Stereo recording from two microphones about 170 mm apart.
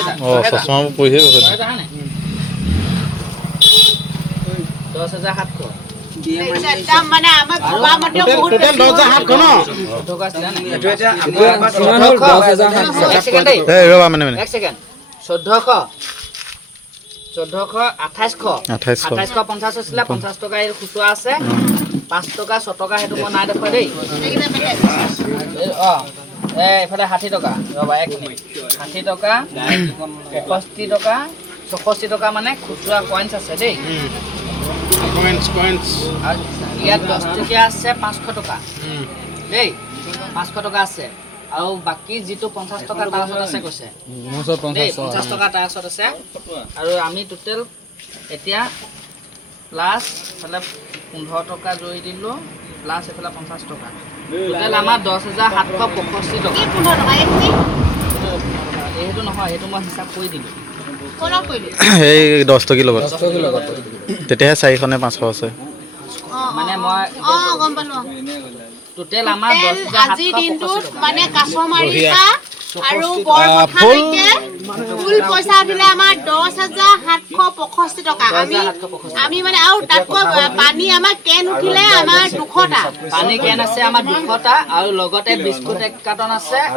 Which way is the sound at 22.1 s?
20° right (ahead or behind).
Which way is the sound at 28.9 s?
5° right (ahead or behind).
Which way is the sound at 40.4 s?
15° right (ahead or behind).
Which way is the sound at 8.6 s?
75° right (ahead or behind).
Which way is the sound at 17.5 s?
5° right (ahead or behind).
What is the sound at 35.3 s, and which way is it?
Speech, 85° right.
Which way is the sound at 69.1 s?
5° right (ahead or behind).